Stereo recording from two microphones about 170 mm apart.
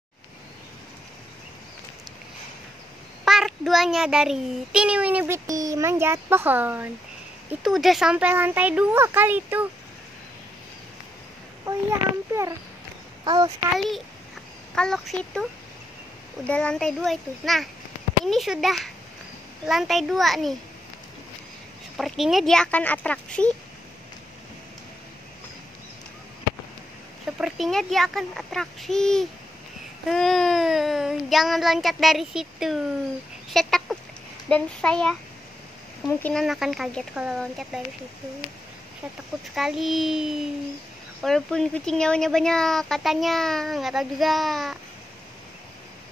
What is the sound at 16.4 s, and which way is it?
A child's voice, 5° left (ahead or behind).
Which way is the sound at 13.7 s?
Centre (ahead or behind).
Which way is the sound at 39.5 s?
Centre (ahead or behind).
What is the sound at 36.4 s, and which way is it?
Speech, centre (ahead or behind).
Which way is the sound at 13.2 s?
20° right (ahead or behind).